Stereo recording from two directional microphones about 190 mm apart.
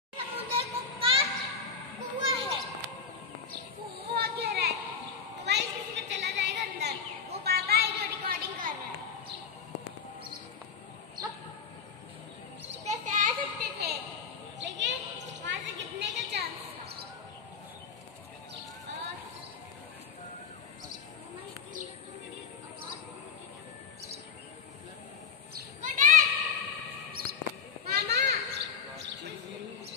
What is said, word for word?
समुद्र को काश कुआं है, बहुत गहरा है, तो भाई किसी का चला जाएगा अंदर। वो पापा है जो रिकॉर्डिंग कर रहा है। कैसे आ सकते थे, लेकिन वहां से गिरने का चांस था।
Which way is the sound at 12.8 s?
40° right (ahead or behind).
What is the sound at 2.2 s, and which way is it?
Children playing, 30° right (ahead or behind).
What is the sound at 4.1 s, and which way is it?
Children playing, 55° right (ahead or behind).